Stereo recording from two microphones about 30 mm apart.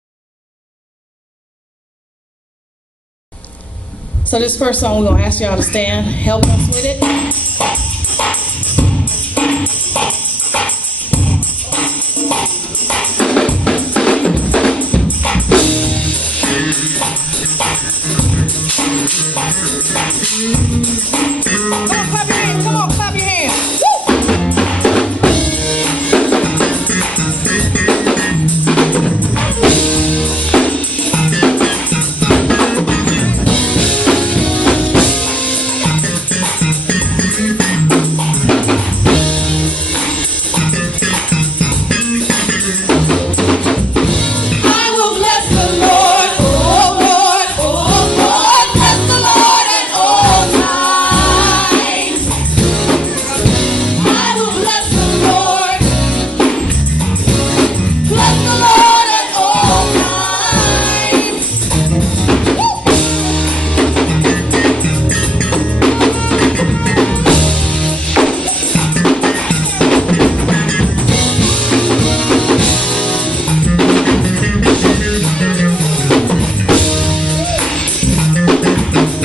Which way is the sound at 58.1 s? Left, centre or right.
Left.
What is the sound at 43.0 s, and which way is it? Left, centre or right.
Drum, centre.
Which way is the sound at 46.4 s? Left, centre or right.
Left.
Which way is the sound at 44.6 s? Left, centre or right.
Left.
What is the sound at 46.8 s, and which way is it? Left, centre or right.
Music, left.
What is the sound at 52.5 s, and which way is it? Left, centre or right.
Music, left.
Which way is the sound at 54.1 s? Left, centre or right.
Left.